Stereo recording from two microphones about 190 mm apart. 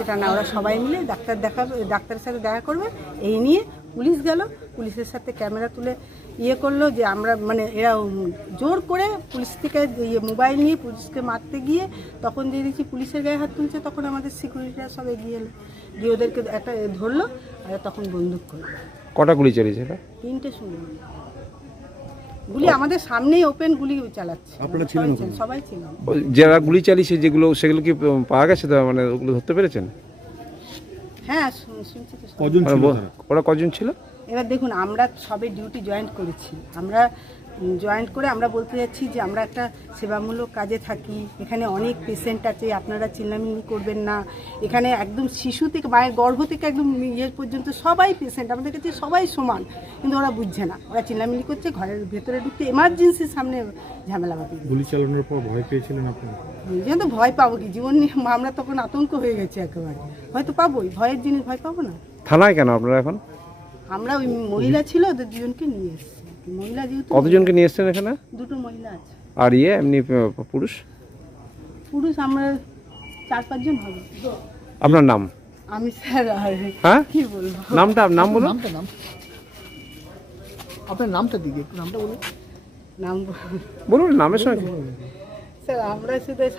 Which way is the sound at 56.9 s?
5° right (ahead or behind).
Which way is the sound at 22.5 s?
5° right (ahead or behind).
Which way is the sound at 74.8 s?
Centre (ahead or behind).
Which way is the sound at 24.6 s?
75° right (ahead or behind).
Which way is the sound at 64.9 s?
Centre (ahead or behind).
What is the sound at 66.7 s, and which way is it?
Speech, 5° right (ahead or behind).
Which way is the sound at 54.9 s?
70° right (ahead or behind).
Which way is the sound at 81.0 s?
20° left (ahead or behind).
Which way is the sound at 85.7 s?
Centre (ahead or behind).